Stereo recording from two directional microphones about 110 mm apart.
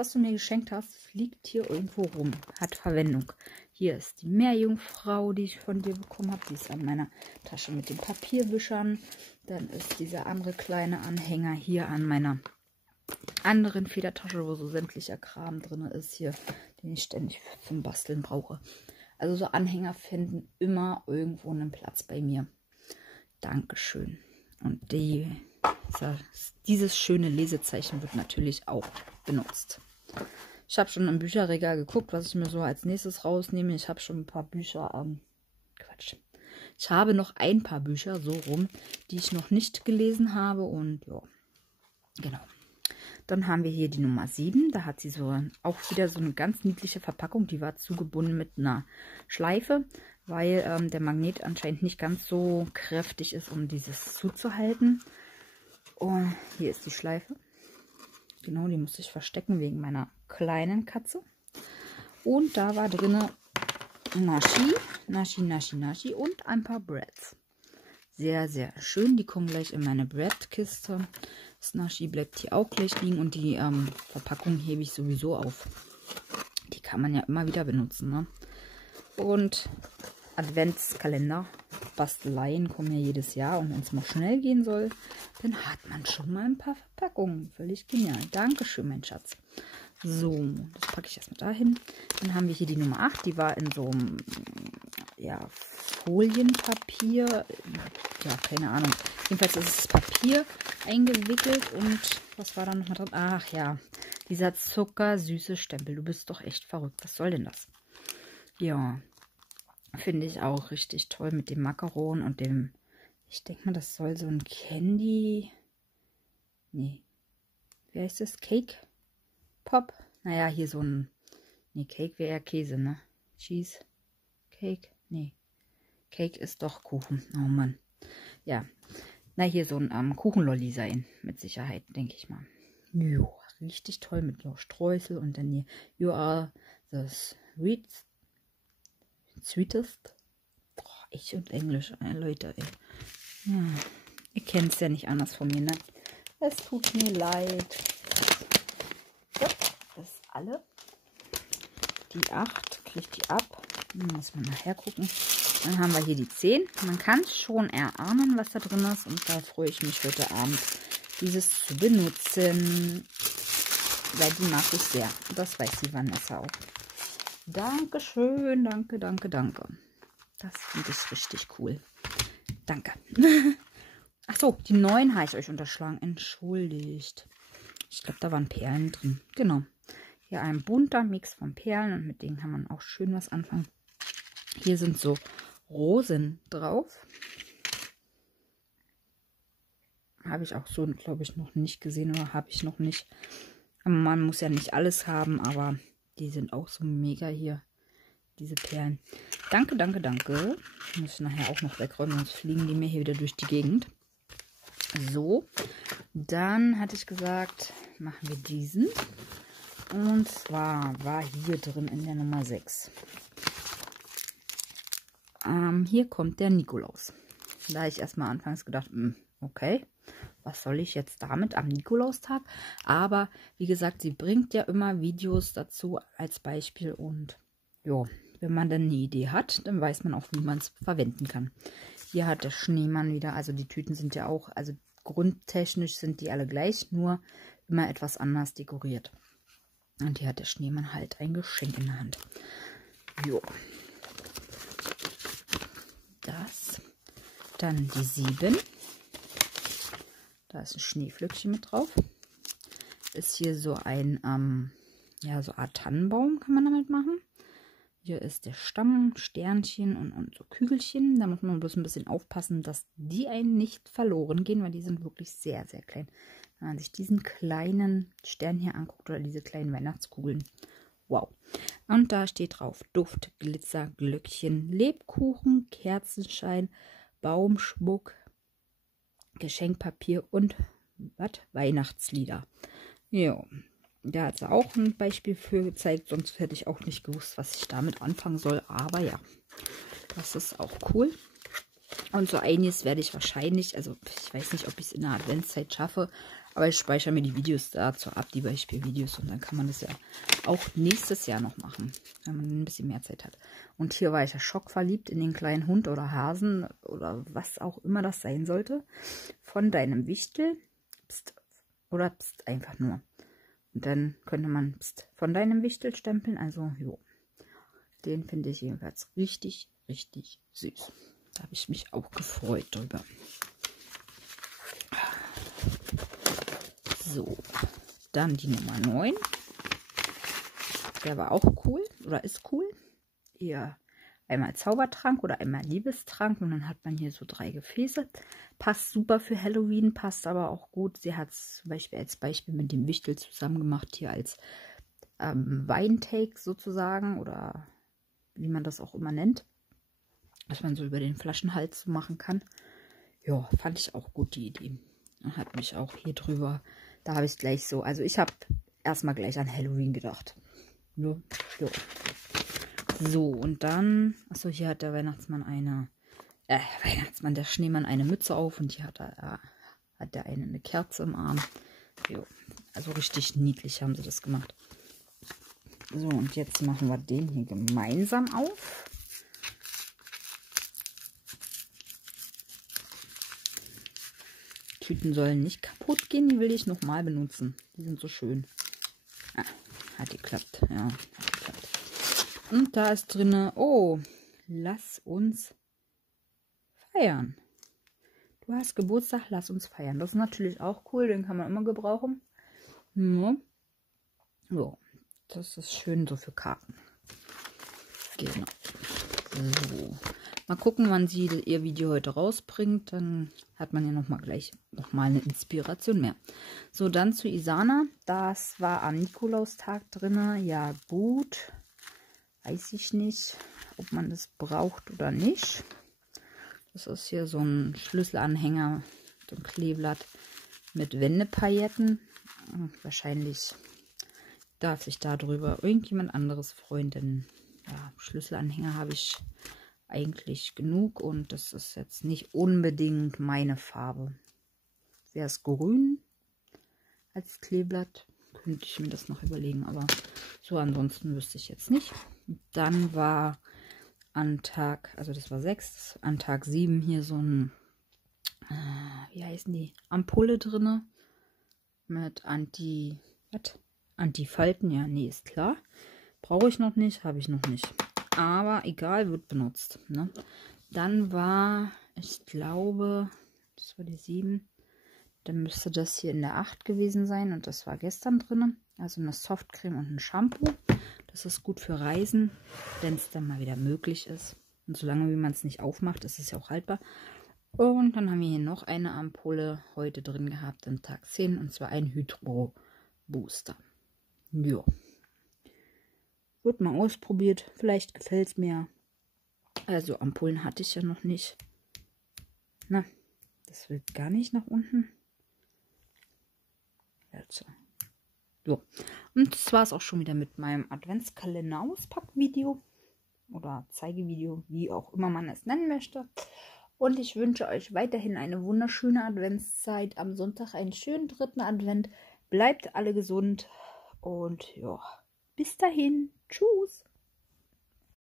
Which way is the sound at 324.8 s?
65° right (ahead or behind).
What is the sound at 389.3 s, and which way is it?
Pig, 50° right (ahead or behind).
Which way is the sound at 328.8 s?
65° right (ahead or behind).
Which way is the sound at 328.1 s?
65° right (ahead or behind).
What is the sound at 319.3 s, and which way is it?
Speech, 45° right (ahead or behind).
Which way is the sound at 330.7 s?
5° left (ahead or behind).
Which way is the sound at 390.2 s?
50° right (ahead or behind).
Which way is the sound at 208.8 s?
50° right (ahead or behind).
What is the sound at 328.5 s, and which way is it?
Speech, 40° right (ahead or behind).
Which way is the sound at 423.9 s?
25° right (ahead or behind).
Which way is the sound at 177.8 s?
50° right (ahead or behind).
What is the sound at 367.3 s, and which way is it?
Speech, 55° right (ahead or behind).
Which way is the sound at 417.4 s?
30° right (ahead or behind).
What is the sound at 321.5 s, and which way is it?
Speech, 60° right (ahead or behind).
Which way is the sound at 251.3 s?
40° right (ahead or behind).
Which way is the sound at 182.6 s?
45° right (ahead or behind).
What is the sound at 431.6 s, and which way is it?
Speech, 20° right (ahead or behind).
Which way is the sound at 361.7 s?
10° right (ahead or behind).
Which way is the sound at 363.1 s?
90° right.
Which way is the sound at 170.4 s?
20° right (ahead or behind).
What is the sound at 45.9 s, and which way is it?
Speech, 15° right (ahead or behind).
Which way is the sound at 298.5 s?
55° right (ahead or behind).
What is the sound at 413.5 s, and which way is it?
Speech, 50° right (ahead or behind).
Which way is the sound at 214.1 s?
35° right (ahead or behind).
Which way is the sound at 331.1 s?
50° right (ahead or behind).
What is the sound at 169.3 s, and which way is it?
Speech, 45° right (ahead or behind).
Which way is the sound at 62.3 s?
65° right (ahead or behind).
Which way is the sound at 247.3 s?
45° right (ahead or behind).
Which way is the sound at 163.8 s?
30° right (ahead or behind).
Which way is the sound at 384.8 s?
55° right (ahead or behind).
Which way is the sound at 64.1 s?
50° right (ahead or behind).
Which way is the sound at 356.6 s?
35° right (ahead or behind).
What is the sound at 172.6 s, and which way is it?
Speech, 55° right (ahead or behind).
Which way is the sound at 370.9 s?
65° right (ahead or behind).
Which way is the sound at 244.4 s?
20° right (ahead or behind).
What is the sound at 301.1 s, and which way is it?
Speech, 55° right (ahead or behind).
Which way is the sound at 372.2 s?
85° right.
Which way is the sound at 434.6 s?
60° right (ahead or behind).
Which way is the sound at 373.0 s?
80° right.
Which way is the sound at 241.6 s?
55° right (ahead or behind).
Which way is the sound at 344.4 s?
40° right (ahead or behind).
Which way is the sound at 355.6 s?
90° right.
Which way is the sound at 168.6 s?
30° right (ahead or behind).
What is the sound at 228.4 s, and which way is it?
Speech, 65° right (ahead or behind).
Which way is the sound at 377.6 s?
20° right (ahead or behind).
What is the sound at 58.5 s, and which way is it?
Speech, 55° right (ahead or behind).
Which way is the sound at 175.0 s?
25° right (ahead or behind).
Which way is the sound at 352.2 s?
25° right (ahead or behind).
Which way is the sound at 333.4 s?
20° right (ahead or behind).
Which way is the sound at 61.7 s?
45° right (ahead or behind).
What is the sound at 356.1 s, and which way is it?
Speech, 70° right (ahead or behind).